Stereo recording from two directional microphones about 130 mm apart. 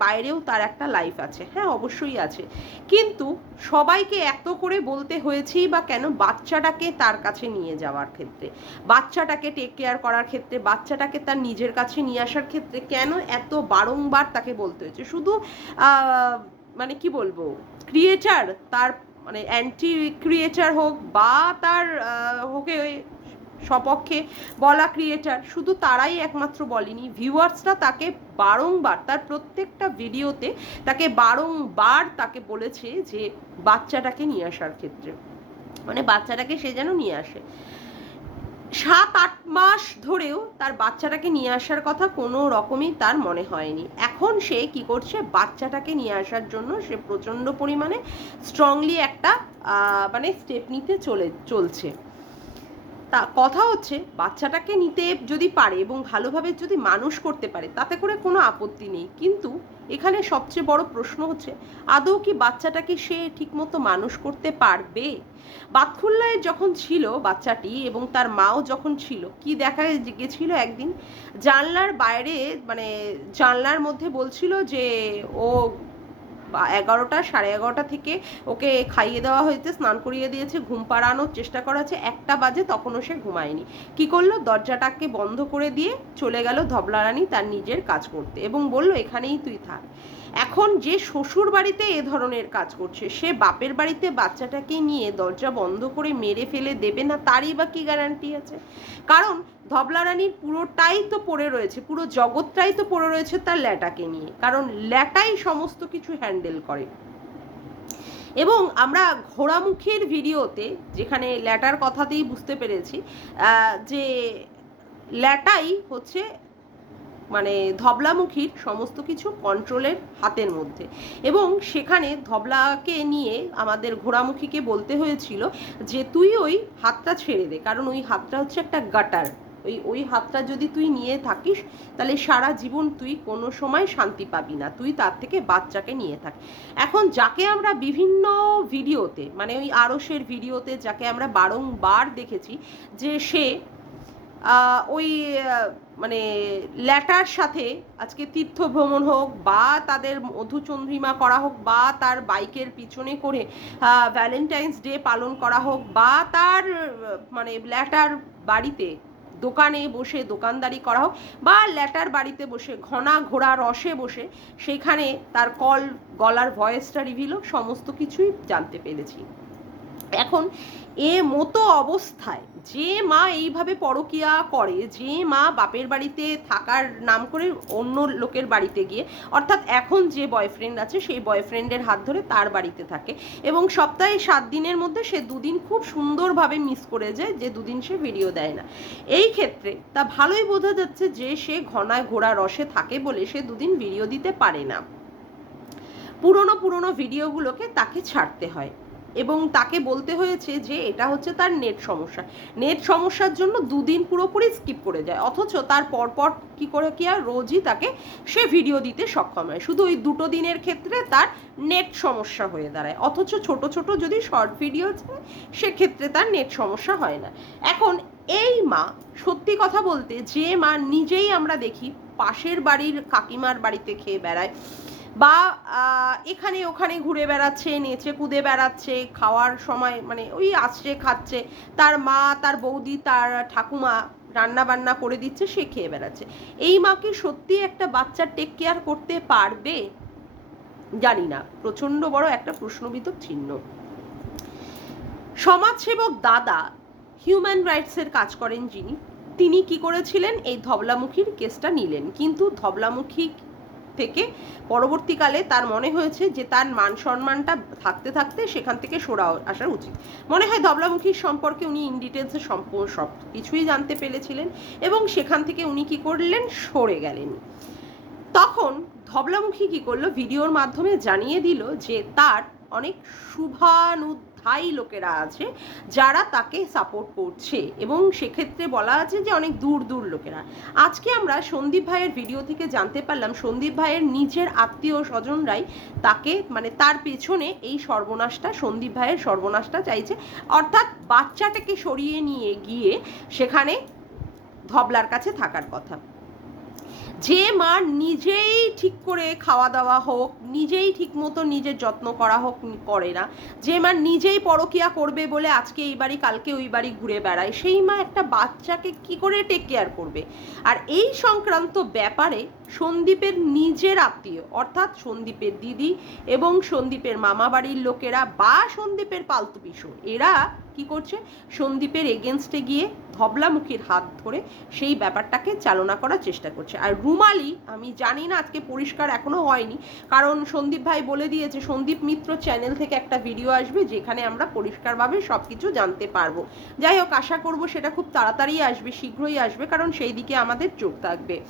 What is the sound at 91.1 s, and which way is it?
A woman's voice, 15° right (ahead or behind).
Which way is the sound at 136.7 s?
15° right (ahead or behind).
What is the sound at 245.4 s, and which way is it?
A woman's voice, 15° right (ahead or behind).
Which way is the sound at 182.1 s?
20° right (ahead or behind).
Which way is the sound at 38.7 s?
10° right (ahead or behind).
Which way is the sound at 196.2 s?
15° right (ahead or behind).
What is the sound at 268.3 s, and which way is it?
A woman's voice, 15° right (ahead or behind).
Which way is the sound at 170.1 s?
20° right (ahead or behind).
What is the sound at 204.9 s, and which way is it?
A woman's voice, 20° right (ahead or behind).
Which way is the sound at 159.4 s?
15° right (ahead or behind).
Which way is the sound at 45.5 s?
20° right (ahead or behind).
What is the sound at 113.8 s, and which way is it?
A woman's voice, 15° right (ahead or behind).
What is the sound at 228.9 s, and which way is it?
A woman's voice, 20° right (ahead or behind).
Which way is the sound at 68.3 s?
10° right (ahead or behind).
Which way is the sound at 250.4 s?
10° right (ahead or behind).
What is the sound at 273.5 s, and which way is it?
A woman's voice, 20° right (ahead or behind).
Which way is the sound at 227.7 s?
15° right (ahead or behind).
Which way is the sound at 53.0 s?
15° right (ahead or behind).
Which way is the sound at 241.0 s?
20° right (ahead or behind).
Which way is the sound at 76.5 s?
15° right (ahead or behind).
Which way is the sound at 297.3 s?
15° right (ahead or behind).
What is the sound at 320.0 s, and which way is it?
A woman's voice, 15° right (ahead or behind).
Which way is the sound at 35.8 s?
15° right (ahead or behind).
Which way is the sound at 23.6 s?
15° right (ahead or behind).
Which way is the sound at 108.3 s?
15° right (ahead or behind).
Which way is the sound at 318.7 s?
15° right (ahead or behind).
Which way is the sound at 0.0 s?
15° right (ahead or behind).